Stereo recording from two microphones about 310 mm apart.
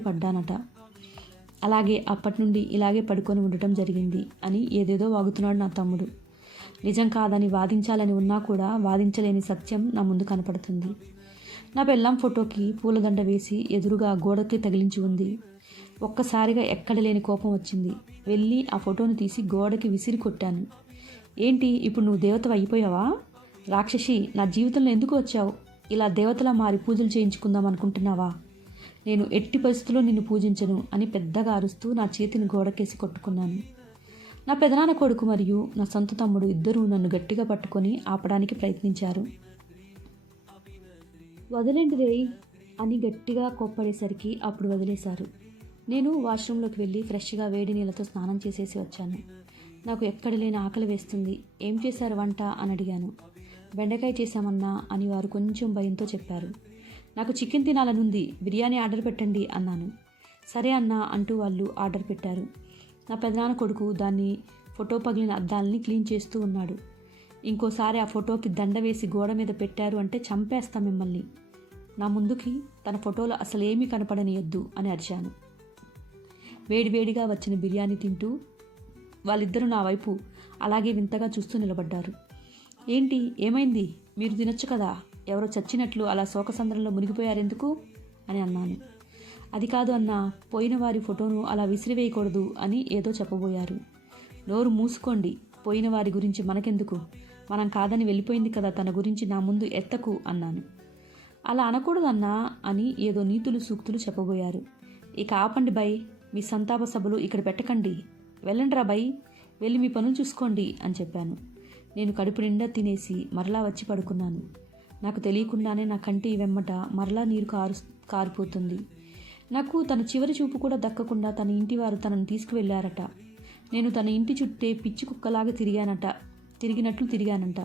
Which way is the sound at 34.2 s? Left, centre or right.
Centre.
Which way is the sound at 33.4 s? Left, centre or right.
Centre.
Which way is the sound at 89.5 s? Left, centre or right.
Centre.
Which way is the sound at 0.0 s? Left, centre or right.
Centre.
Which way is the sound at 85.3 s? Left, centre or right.
Centre.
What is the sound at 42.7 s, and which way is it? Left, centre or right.
Speech, centre.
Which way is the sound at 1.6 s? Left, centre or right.
Centre.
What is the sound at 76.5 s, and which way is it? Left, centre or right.
A woman's voice, centre.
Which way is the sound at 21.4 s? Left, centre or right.
Centre.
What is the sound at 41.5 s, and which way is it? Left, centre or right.
Speech, centre.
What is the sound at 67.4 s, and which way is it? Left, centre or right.
A woman's voice, centre.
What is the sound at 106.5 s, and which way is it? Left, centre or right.
A woman's voice, centre.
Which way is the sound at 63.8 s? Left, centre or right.
Centre.